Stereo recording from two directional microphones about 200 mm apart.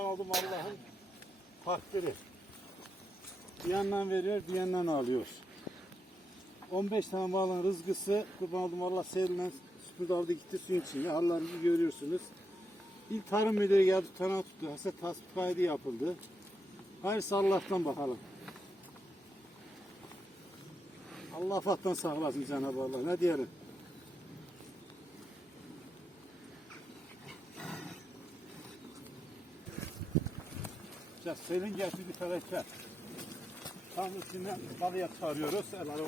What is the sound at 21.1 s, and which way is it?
Speech, 10° left (ahead or behind).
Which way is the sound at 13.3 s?
15° left (ahead or behind).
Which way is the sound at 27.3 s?
Centre (ahead or behind).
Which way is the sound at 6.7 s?
20° left (ahead or behind).